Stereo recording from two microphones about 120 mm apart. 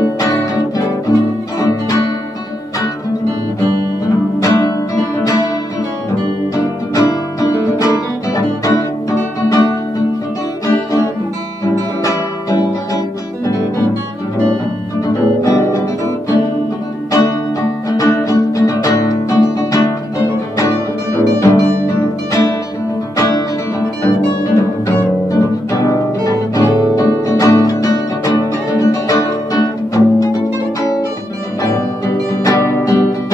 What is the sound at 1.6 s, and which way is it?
Music, 30° left (ahead or behind).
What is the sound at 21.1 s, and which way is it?
Music, 25° left (ahead or behind).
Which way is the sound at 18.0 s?
30° left (ahead or behind).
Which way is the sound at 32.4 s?
30° left (ahead or behind).